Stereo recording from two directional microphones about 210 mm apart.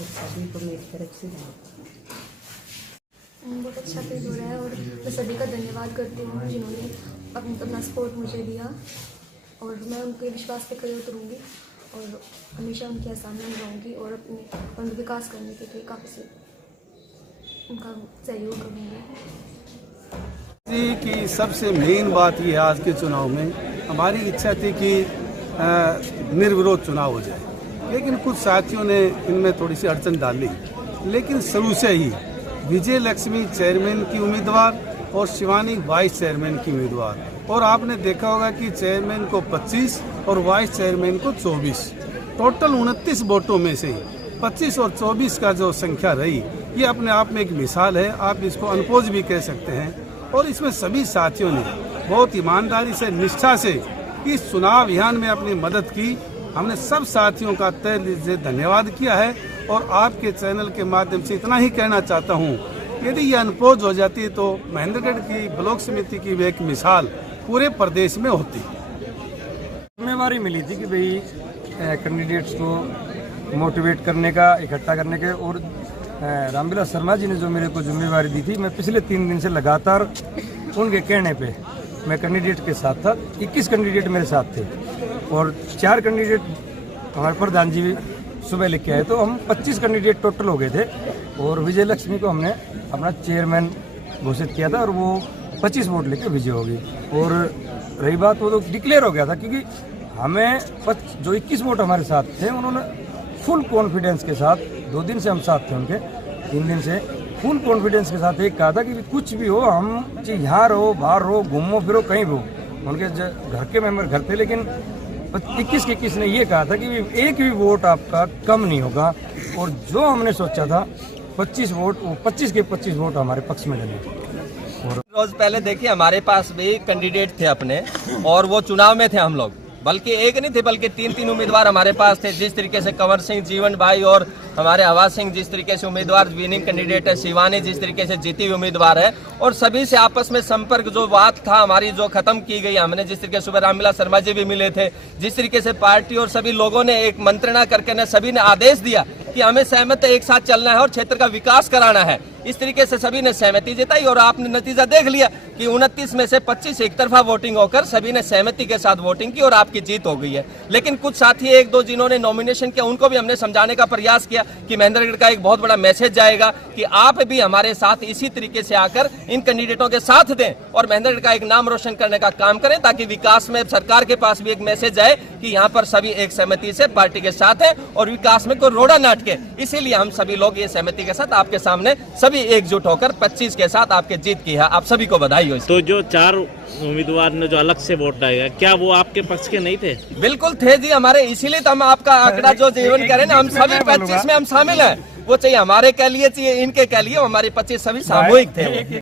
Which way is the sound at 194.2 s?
25° right (ahead or behind).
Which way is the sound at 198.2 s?
10° right (ahead or behind).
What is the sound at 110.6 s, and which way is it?
Speech, 20° right (ahead or behind).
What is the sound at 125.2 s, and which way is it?
Speech, 25° right (ahead or behind).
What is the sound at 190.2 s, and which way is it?
Speech, 25° right (ahead or behind).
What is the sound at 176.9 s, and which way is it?
Speech, 25° right (ahead or behind).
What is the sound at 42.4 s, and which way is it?
Speech, 15° right (ahead or behind).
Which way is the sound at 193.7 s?
Centre (ahead or behind).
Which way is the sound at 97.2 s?
15° right (ahead or behind).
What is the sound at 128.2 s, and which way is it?
Speech, 25° right (ahead or behind).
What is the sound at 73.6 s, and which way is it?
Speech, 20° right (ahead or behind).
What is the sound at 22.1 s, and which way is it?
Speech, 15° right (ahead or behind).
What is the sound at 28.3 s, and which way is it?
Speech, 15° right (ahead or behind).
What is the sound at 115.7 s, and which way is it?
Speech, 20° right (ahead or behind).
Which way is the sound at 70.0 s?
20° right (ahead or behind).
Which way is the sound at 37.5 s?
15° right (ahead or behind).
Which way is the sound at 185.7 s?
35° left (ahead or behind).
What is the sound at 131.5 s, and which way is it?
Speech, 25° right (ahead or behind).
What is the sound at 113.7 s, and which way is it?
Speech, 20° right (ahead or behind).